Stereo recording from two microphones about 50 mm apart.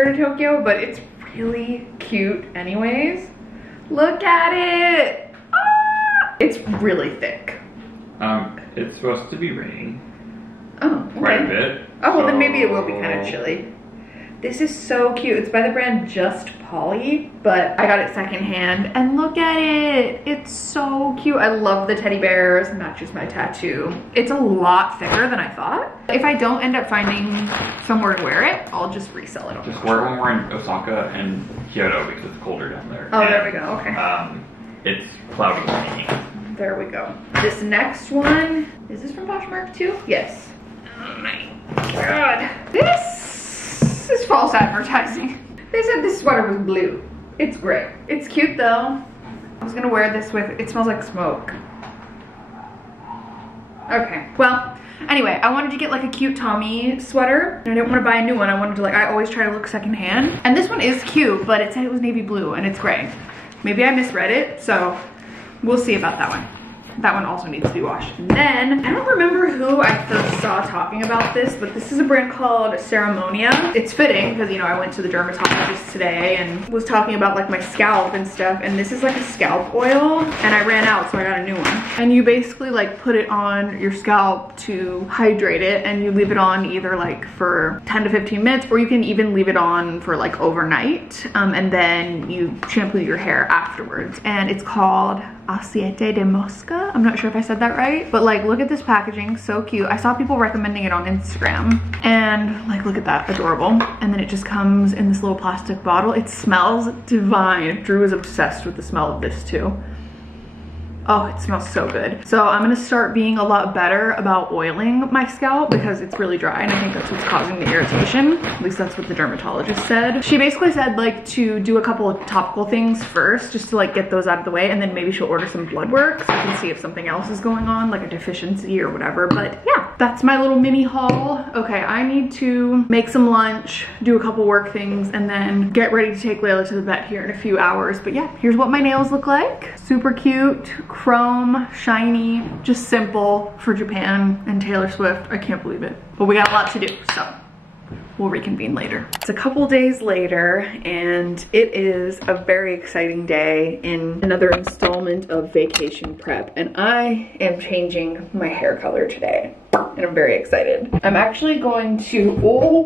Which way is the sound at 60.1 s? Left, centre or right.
Right.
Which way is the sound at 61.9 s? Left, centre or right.
Centre.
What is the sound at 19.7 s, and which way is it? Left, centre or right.
A woman's voice, left.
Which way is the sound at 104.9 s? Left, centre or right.
Left.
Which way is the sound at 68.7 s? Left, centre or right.
Centre.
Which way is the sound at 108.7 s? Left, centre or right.
Left.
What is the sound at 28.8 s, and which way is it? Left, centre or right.
Speech, left.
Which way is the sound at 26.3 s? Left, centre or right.
Left.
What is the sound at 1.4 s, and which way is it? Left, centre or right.
A woman's voice, left.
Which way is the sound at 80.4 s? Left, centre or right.
Centre.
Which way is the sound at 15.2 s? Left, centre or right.
Left.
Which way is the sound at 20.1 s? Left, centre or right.
Centre.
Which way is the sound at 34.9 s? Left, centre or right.
Right.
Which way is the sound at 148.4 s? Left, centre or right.
Centre.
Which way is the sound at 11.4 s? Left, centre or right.
Right.